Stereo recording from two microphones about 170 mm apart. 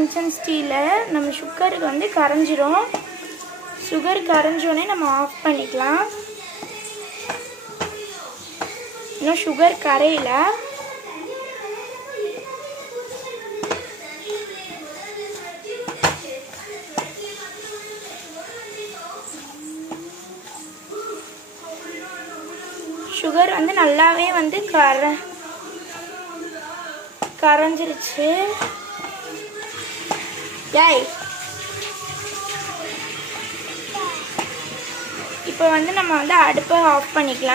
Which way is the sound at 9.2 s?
15° right (ahead or behind).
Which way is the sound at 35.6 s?
5° right (ahead or behind).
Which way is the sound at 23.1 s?
15° right (ahead or behind).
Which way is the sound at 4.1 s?
15° right (ahead or behind).